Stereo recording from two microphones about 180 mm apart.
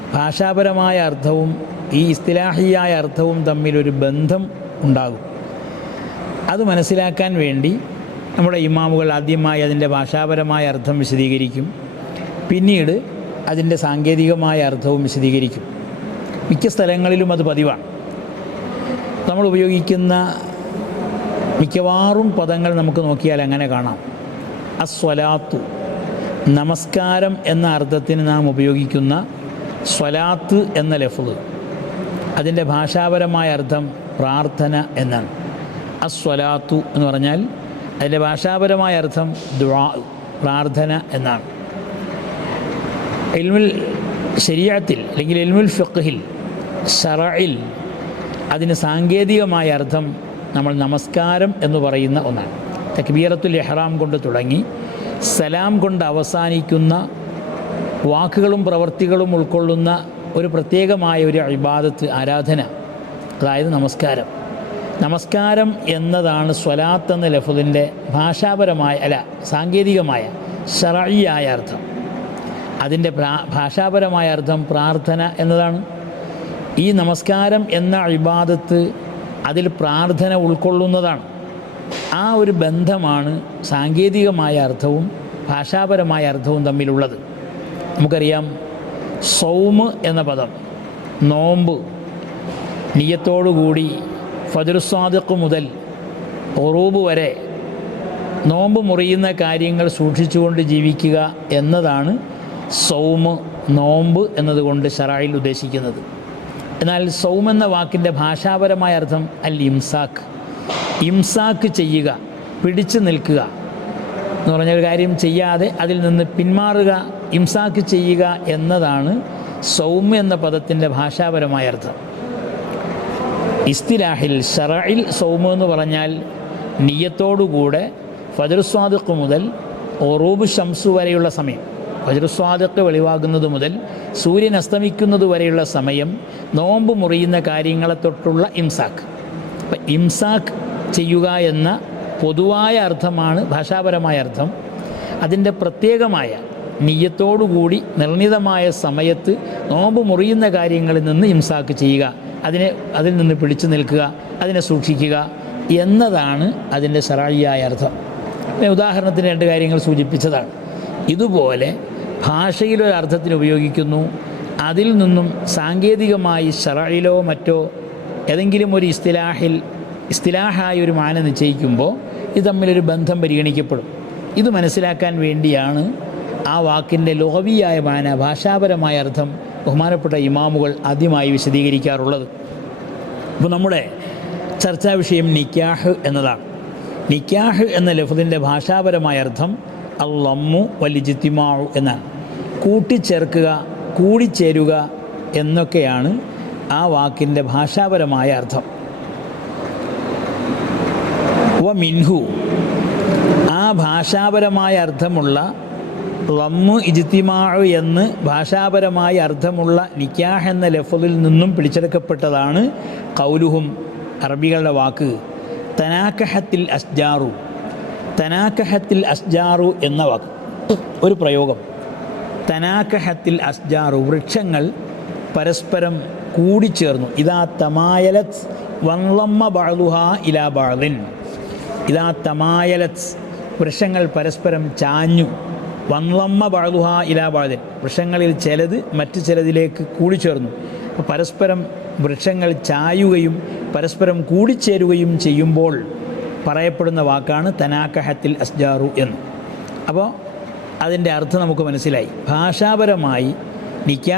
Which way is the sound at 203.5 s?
55° left (ahead or behind).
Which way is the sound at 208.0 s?
55° left (ahead or behind).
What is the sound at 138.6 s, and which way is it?
Speech, 55° left (ahead or behind).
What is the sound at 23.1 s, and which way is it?
A man's voice, 55° left (ahead or behind).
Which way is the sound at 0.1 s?
55° left (ahead or behind).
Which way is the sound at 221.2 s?
50° left (ahead or behind).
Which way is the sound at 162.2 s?
60° left (ahead or behind).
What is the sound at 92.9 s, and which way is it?
A man's voice, 55° left (ahead or behind).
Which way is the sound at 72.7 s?
55° left (ahead or behind).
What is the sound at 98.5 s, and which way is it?
A man's voice, 55° left (ahead or behind).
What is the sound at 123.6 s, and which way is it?
A man's voice, 50° left (ahead or behind).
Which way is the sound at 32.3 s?
55° left (ahead or behind).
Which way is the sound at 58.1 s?
55° left (ahead or behind).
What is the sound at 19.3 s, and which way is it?
A man's voice, 55° left (ahead or behind).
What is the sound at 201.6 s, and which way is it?
A man's voice, 55° left (ahead or behind).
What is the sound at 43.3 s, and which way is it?
A man's voice, 55° left (ahead or behind).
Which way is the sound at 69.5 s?
50° left (ahead or behind).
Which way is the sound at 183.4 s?
55° left (ahead or behind).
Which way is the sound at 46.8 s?
60° left (ahead or behind).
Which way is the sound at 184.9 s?
55° left (ahead or behind).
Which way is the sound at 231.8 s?
60° left (ahead or behind).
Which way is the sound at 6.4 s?
55° left (ahead or behind).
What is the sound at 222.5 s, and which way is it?
Speech, 65° left (ahead or behind).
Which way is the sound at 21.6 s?
50° left (ahead or behind).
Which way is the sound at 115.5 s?
60° left (ahead or behind).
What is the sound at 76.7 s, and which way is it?
A man's voice, 50° left (ahead or behind).